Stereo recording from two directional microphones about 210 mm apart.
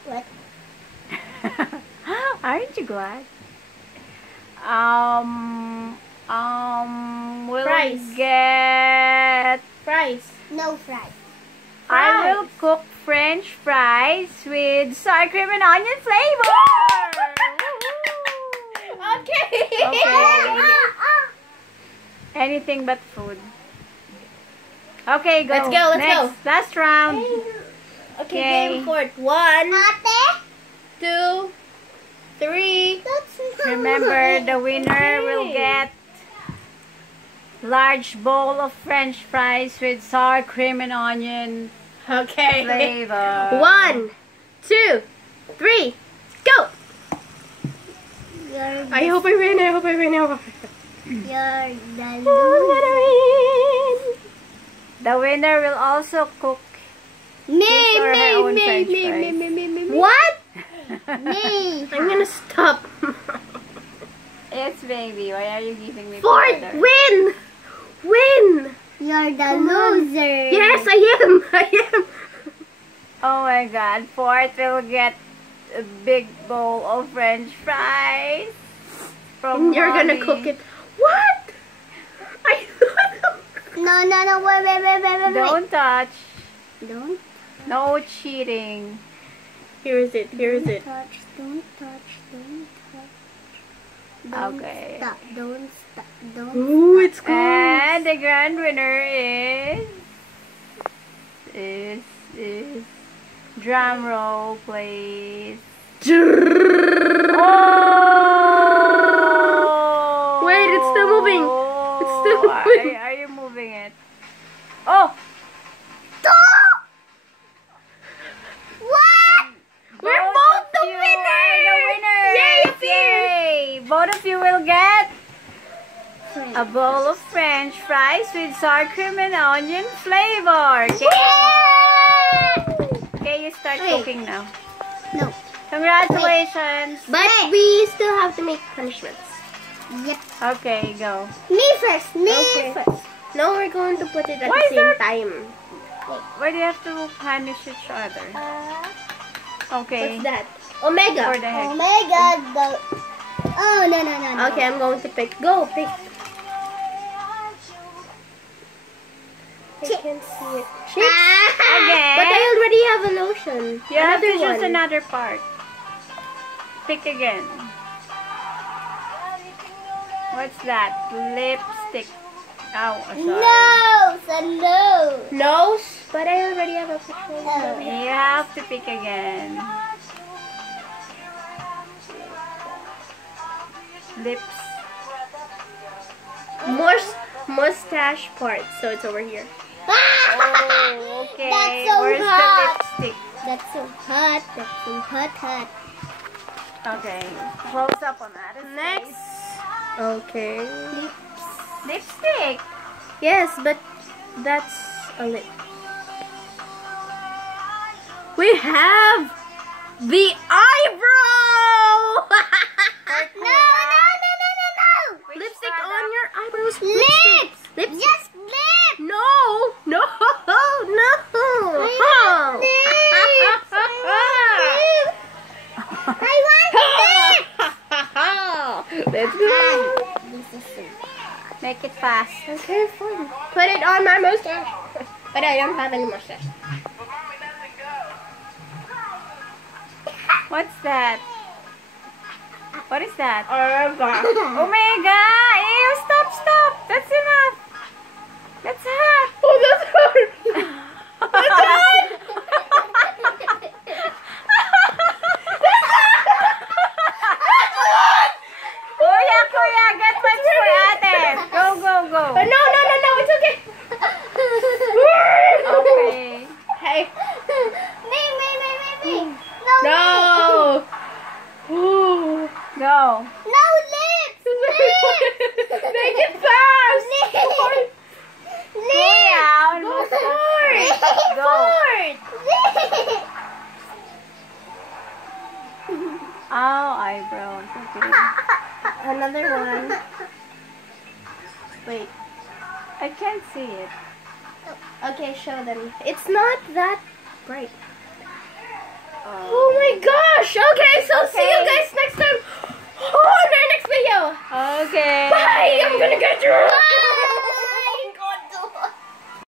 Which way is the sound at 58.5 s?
20° right (ahead or behind).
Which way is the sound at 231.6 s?
10° right (ahead or behind).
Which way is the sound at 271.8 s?
5° left (ahead or behind).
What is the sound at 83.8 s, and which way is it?
A child's voice, 20° right (ahead or behind).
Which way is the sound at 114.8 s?
5° right (ahead or behind).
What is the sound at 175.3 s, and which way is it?
Speech, 5° right (ahead or behind).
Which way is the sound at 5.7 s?
Centre (ahead or behind).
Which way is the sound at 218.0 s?
30° right (ahead or behind).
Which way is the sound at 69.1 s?
15° right (ahead or behind).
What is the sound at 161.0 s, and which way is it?
A child's voice, 15° right (ahead or behind).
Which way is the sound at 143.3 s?
Centre (ahead or behind).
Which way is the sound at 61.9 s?
Centre (ahead or behind).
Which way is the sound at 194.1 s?
25° right (ahead or behind).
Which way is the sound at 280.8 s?
20° right (ahead or behind).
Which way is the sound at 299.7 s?
5° left (ahead or behind).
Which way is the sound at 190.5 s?
20° right (ahead or behind).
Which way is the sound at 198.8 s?
Centre (ahead or behind).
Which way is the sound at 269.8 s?
5° left (ahead or behind).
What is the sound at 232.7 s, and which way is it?
A woman's voice, 5° left (ahead or behind).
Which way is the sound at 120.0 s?
5° right (ahead or behind).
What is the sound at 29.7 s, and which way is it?
A child's voice, 20° right (ahead or behind).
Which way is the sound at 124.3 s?
5° right (ahead or behind).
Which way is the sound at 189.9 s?
20° right (ahead or behind).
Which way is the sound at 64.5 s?
5° left (ahead or behind).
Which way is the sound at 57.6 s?
25° right (ahead or behind).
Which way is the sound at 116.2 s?
20° right (ahead or behind).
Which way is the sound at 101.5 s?
5° right (ahead or behind).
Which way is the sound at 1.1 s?
Centre (ahead or behind).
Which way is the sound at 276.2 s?
5° left (ahead or behind).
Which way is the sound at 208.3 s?
Centre (ahead or behind).